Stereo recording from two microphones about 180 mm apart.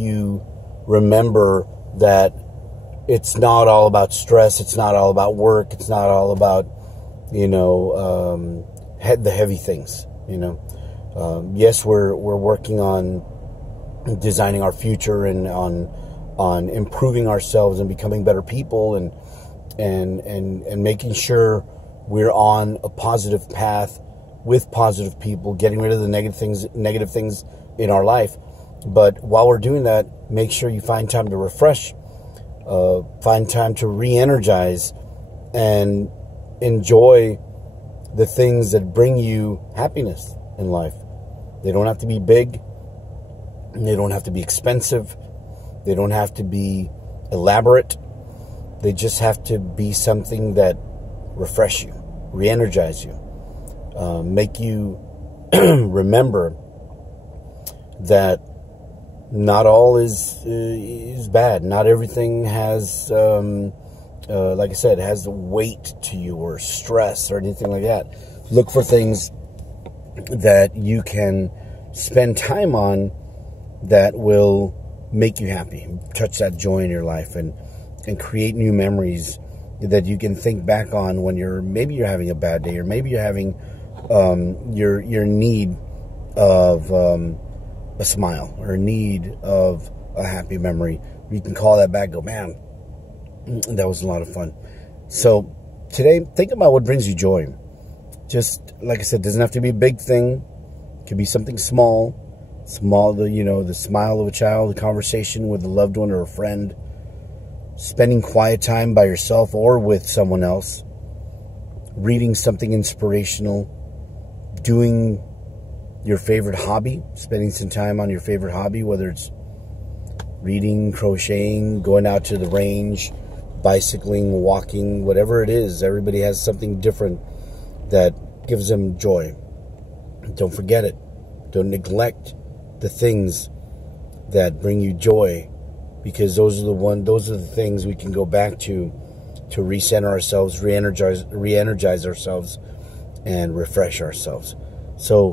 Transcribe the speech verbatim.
you remember that it's not all about stress, it's not all about work, it's not all about, you know, um, he- the heavy things, you know. Um, yes, we're we're working on designing our future and on on improving ourselves and becoming better people and and and and making sure we're on a positive path with positive people, getting rid of the negative things negative things in our life. But while we're doing that, make sure you find time to refresh, uh, find time to re-energize and enjoy the things that bring you happiness in life. They don't have to be big. They don't have to be expensive. They don't have to be elaborate. They just have to be something that refresh you, re-energize you, uh, make you remember that not all is uh, is bad. Not everything has, um, uh, like I said, has weight to you or stress or anything like that. Look for things that you can spend time on that will make you happy, touch that joy in your life, and and create new memories that you can think back on when you're maybe you're having a bad day, or maybe you're having um, your your need of um, a smile or need of a happy memory. You can call that back, go, man, that was a lot of fun. So today, think about what brings you joy. Just like I said, doesn't have to be a big thing. It could be something small. Small, the you know, the smile of a child, the conversation with a loved one or a friend, spending quiet time by yourself or with someone else, reading something inspirational, doing your favorite hobby, spending some time on your favorite hobby, whether it's reading, crocheting, going out to the range, bicycling, walking, whatever it is. Everybody has something different that gives them joy. Don't forget it. Don't neglect the things that bring you joy, because those are the one those are the things we can go back to to recenter ourselves, re-energize re-energize ourselves, and refresh ourselves. So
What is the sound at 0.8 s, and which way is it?
Speech, 15° left (ahead or behind).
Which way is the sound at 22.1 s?
15° left (ahead or behind).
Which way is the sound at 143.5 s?
15° left (ahead or behind).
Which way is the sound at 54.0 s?
15° left (ahead or behind).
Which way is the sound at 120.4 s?
10° left (ahead or behind).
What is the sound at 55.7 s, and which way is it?
Speech, 15° left (ahead or behind).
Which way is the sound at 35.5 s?
15° left (ahead or behind).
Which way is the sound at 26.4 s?
15° left (ahead or behind).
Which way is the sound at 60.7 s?
60° left (ahead or behind).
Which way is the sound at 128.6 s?
15° left (ahead or behind).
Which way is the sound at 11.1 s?
15° left (ahead or behind).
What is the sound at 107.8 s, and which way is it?
Speech, 15° left (ahead or behind).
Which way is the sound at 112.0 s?
15° left (ahead or behind).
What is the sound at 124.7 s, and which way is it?
Speech, 15° left (ahead or behind).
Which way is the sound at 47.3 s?
15° left (ahead or behind).